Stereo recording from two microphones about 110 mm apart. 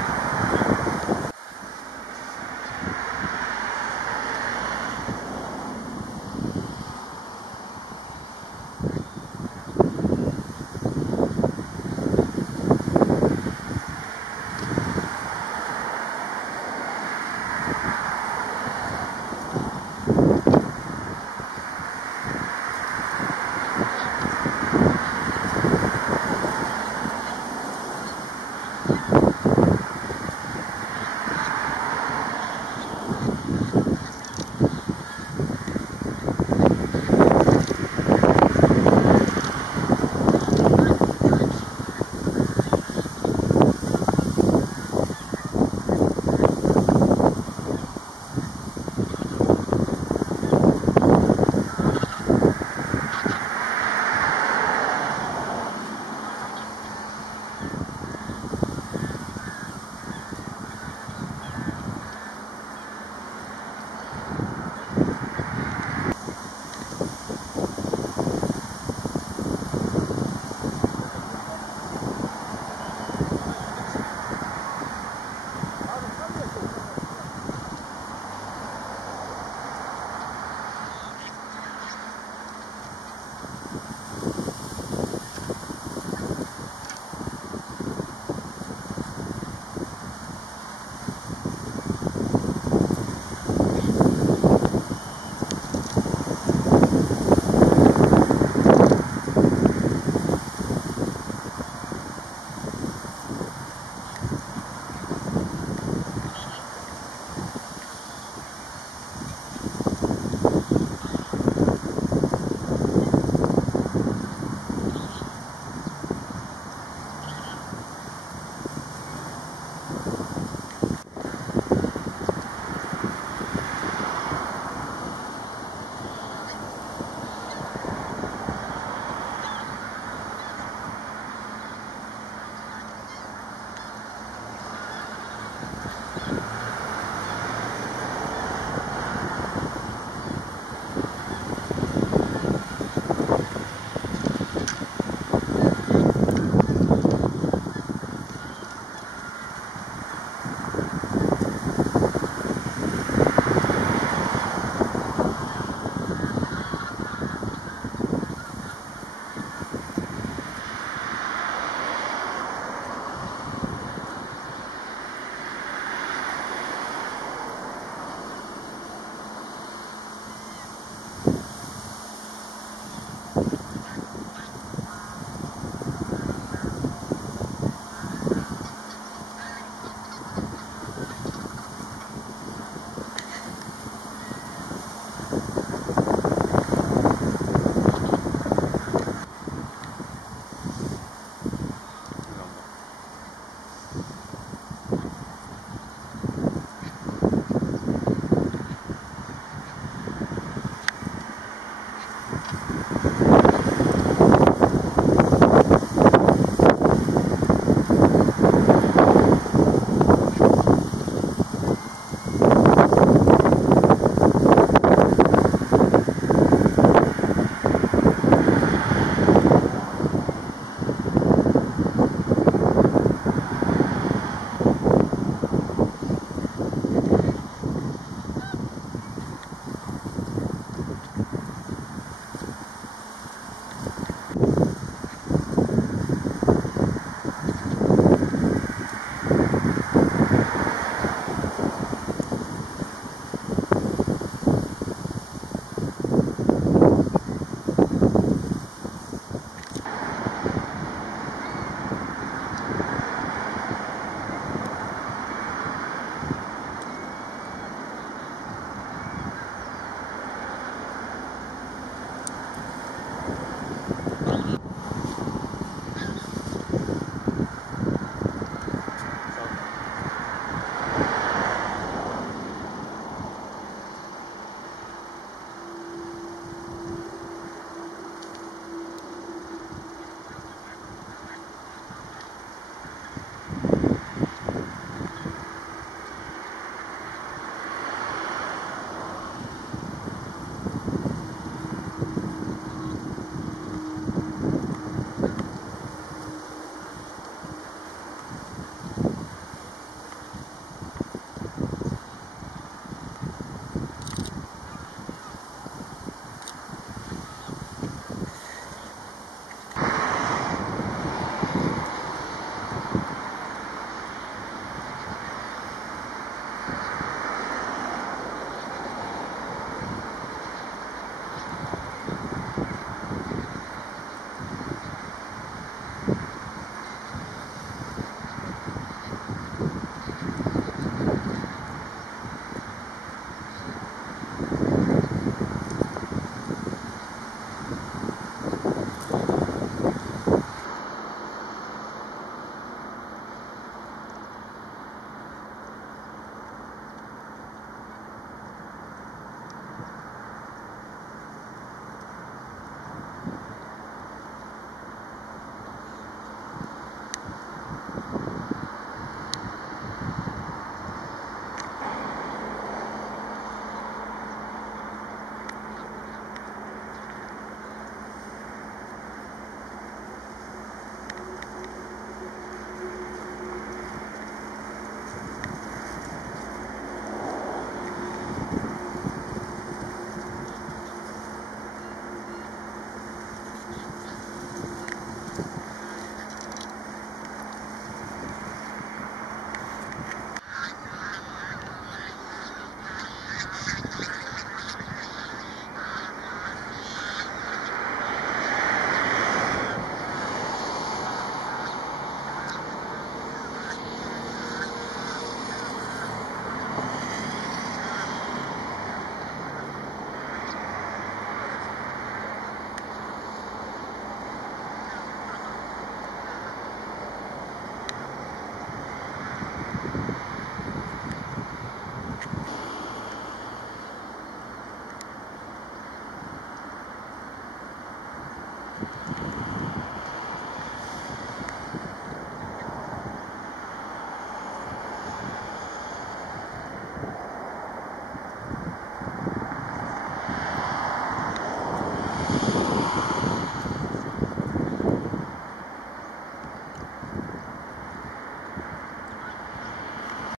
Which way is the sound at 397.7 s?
45° right (ahead or behind).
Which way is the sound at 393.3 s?
Centre (ahead or behind).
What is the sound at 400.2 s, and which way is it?
Vehicle, 45° left (ahead or behind).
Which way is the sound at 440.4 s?
45° left (ahead or behind).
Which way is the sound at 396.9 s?
Centre (ahead or behind).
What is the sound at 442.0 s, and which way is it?
Wind noise, 45° left (ahead or behind).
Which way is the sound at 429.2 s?
60° left (ahead or behind).